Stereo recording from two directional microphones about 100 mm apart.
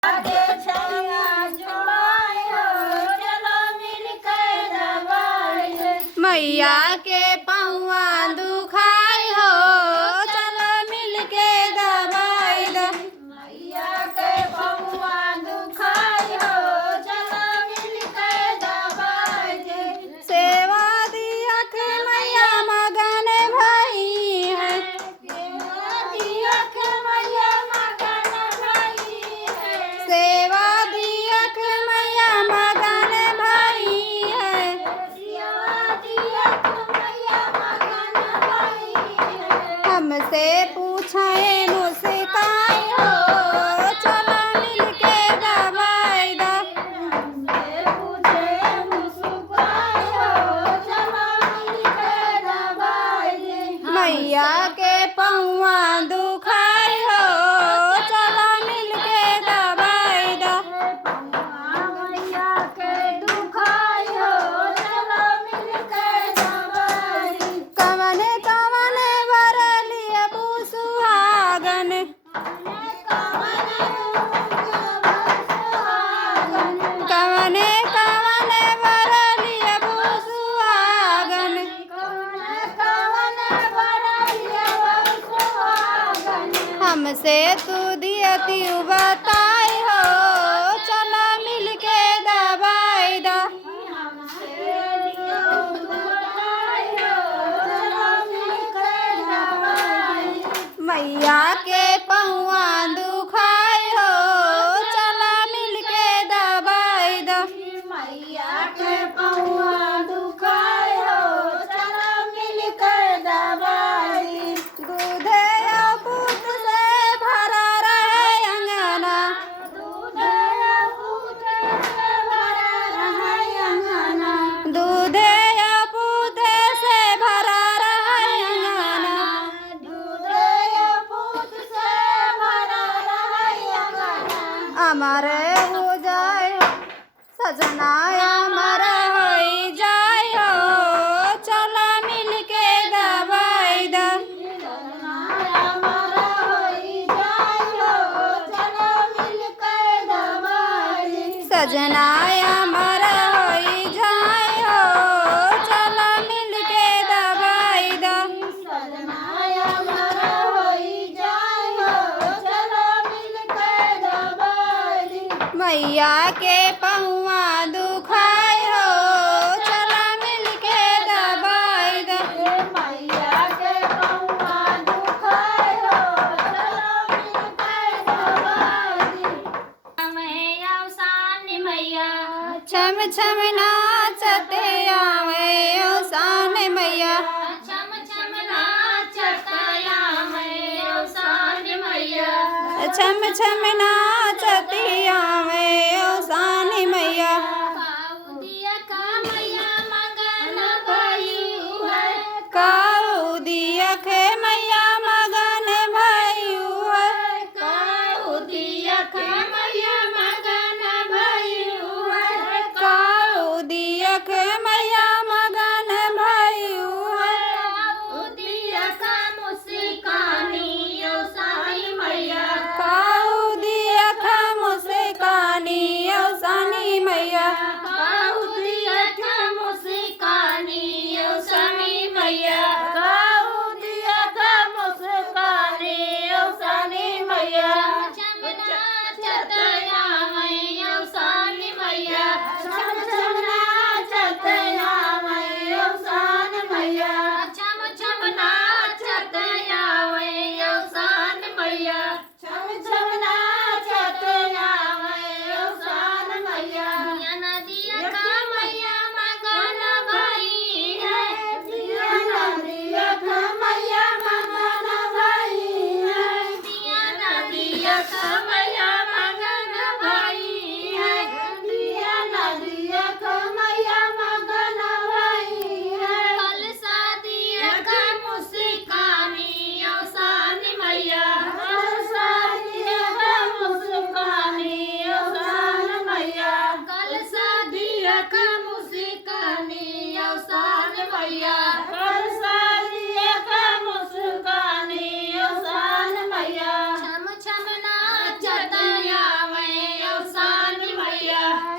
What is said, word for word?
मैया के पौआ दुखाई हो चलो मिल के दबाई दो। मैया के पौआ दुखाई हो चलो मिल के दबाई दे। सेवा दिया के मैया मगन भाई है, सेवा दिया के मैया मगन भाई है, सेवा दिया के मैया मगन भाई है, हमसे पूछे मुस्काई हो चलो मिल के दबाई दो। हमसे पूछे मुस्काई हो चलो मिल के दबाई दे। मैया के पौआ दुखाई हो चलो मिल के दबाई दो। मैया के दुखाई हो चलो मिल के दबाई दे। कवने कवने कवने कवने बरलिया सुहागन, कवने कवने बरलिया सुहागन, हमसे तू दियती बताई हो चलो मिल के दबाई दो। हमसे बताई हो चलो मिल के दबाई दो। मैया के पौआ दुखाई हो चलो मिल के दबाई दो। मैया के पौआ दुखाई हो चलो मिल के दबाई दो। दूधे पूत से भरा रहे अंगना, दूधे पूत से भरा रहे अंगना, दूधे पूत से भरा रहे अंगना, दूधे पूत से भरा रहे अंगना। हमारे हो जाए सजना हमारा हो जाए हो चलो मिल के दबाई दो। सजना हमारा हो जाए हो चलो मिल के दबाई दो। सजना हमारा हो जाए हो चलो मिल के दबाई दो। मैया के पहुआ दुखाए हो चला मिलके दबाई दे। मैया के पहुआ दुखाए हो चला मिलके दबाई दे। हमें अवसान मैया छम छम नाचते आवे अवसान मैया छम छम नाचते आवे अवसान मैया छम छम नाचती आवे अवसान मैया। काउदिया का मैया मगन भइयू है काउदिया के मैया मगन भइयू है काउदिया के मैया मगन भइयू है काउदिया के मैया मगन भइयू है। काउदिया का मुस्कानी अवसान मैया काउदिया का मुस्कानी अवसानी मैया काउदिया का मुस्कानी अवसानी मैया काउदिया का मुस्कानी अवसानी मैया। छम नाचतया मैं अवसानी मैया छम छम नाचतया मैं अवसान मैया छम छम नाचतया मैं अवसान मैया छम छम नाचतया मैं अवसान मैया। नदिया का मैया मगन भई है नदिया का मैया मगन भई है नदिया का मैया मगन भई है नदिया का मैया मगन भई है। कल शादिया का मुस्कानी अवसान मैया कल शादिया का मुस्कानी अवसान मैया कल शादिया का मुस्कानी अवसान मैया कल शादिया का मुस्कानी अवसान मैया। छम छम नाचतया मैं अवसान मैया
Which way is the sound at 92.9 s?
10° left (ahead or behind).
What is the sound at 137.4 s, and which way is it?
Hands, 30° left (ahead or behind).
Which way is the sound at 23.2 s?
25° left (ahead or behind).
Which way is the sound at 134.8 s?
30° left (ahead or behind).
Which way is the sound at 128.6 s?
15° left (ahead or behind).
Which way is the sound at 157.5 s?
15° left (ahead or behind).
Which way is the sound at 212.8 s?
5° left (ahead or behind).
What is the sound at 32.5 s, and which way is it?
Music, 25° left (ahead or behind).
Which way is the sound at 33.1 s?
25° left (ahead or behind).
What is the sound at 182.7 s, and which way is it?
Child singing, 15° left (ahead or behind).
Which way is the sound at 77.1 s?
10° left (ahead or behind).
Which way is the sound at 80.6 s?
20° left (ahead or behind).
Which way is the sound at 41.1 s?
35° left (ahead or behind).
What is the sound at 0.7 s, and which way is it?
Child singing, 20° left (ahead or behind).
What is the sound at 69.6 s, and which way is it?
Child singing, 45° left (ahead or behind).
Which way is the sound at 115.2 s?
30° left (ahead or behind).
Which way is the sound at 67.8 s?
40° left (ahead or behind).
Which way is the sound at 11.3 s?
30° left (ahead or behind).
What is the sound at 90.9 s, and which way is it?
Child singing, 5° left (ahead or behind).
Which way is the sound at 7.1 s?
30° left (ahead or behind).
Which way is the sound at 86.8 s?
10° left (ahead or behind).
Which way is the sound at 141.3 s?
15° left (ahead or behind).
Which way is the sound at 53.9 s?
25° left (ahead or behind).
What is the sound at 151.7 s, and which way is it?
Child singing, 15° left (ahead or behind).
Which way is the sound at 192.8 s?
10° left (ahead or behind).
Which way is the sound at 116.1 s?
30° left (ahead or behind).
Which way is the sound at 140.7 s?
15° left (ahead or behind).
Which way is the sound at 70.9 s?
25° left (ahead or behind).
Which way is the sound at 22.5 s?
45° left (ahead or behind).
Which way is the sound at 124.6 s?
25° left (ahead or behind).